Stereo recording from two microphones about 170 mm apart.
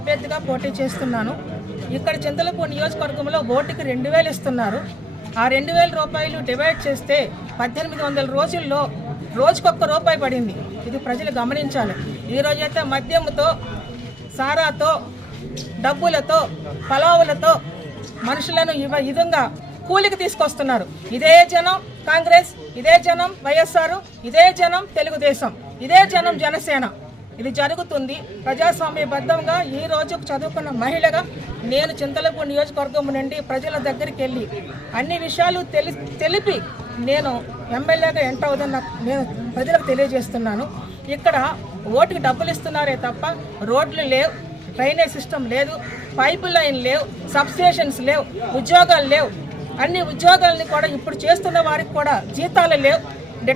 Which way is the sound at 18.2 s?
5° right (ahead or behind).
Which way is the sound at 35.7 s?
5° right (ahead or behind).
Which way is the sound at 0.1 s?
5° right (ahead or behind).